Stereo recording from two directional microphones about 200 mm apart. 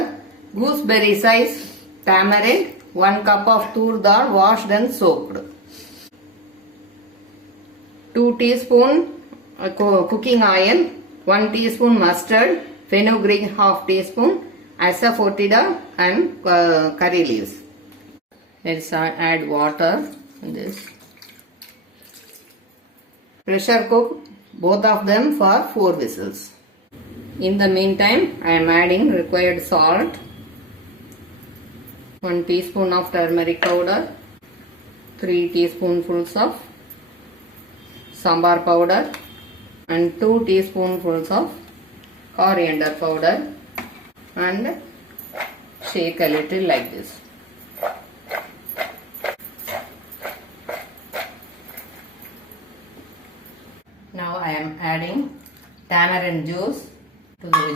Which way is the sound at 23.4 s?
50° right (ahead or behind).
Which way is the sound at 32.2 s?
50° right (ahead or behind).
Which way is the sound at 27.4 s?
55° right (ahead or behind).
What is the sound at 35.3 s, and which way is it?
A woman's voice, 50° right (ahead or behind).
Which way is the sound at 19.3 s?
55° right (ahead or behind).